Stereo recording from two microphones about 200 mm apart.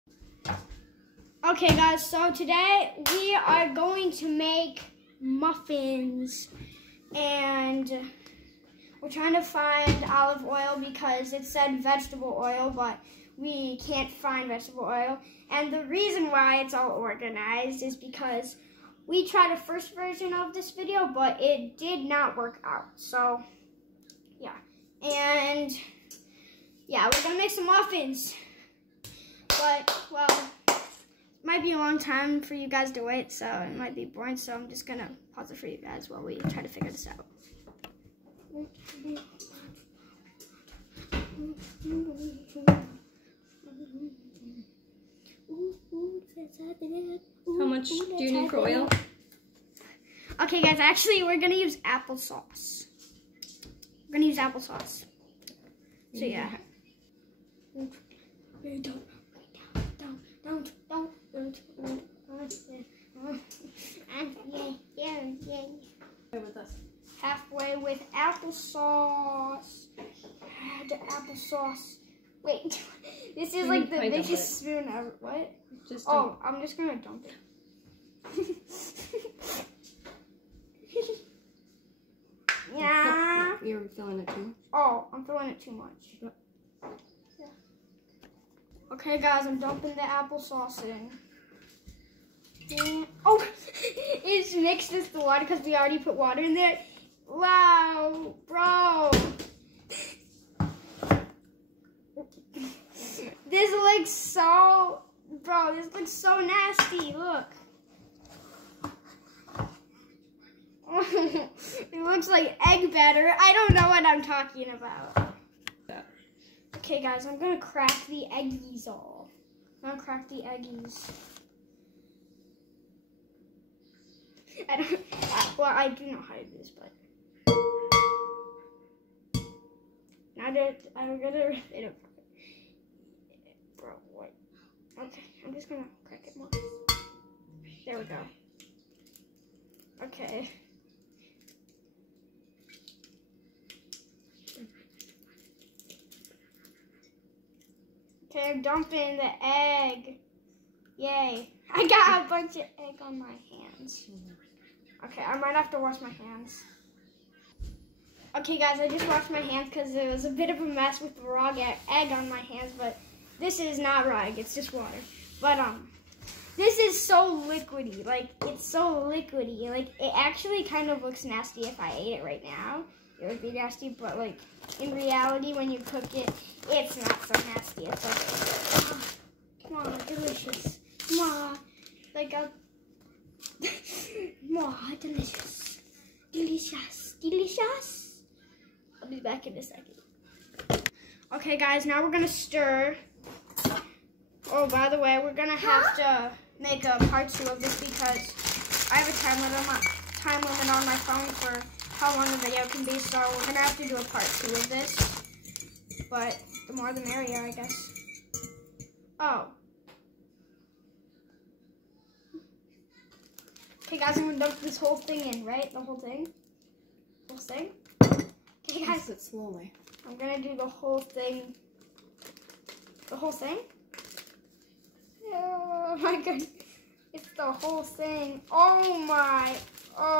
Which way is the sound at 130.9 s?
15° right (ahead or behind).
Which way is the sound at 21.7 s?
10° right (ahead or behind).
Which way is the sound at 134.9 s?
15° right (ahead or behind).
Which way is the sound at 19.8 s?
45° right (ahead or behind).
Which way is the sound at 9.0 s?
15° right (ahead or behind).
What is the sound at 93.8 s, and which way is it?
Speech, 15° right (ahead or behind).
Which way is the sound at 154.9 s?
10° right (ahead or behind).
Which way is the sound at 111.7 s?
15° right (ahead or behind).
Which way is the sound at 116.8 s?
15° right (ahead or behind).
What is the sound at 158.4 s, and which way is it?
A child's voice, 15° right (ahead or behind).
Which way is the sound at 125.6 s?
10° right (ahead or behind).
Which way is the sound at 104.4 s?
10° right (ahead or behind).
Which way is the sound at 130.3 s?
10° right (ahead or behind).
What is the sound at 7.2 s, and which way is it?
Speech, 10° right (ahead or behind).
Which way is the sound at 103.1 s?
10° right (ahead or behind).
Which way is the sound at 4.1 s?
5° left (ahead or behind).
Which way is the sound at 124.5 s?
10° right (ahead or behind).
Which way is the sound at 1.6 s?
Centre (ahead or behind).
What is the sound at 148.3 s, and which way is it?
A child's voice, 15° right (ahead or behind).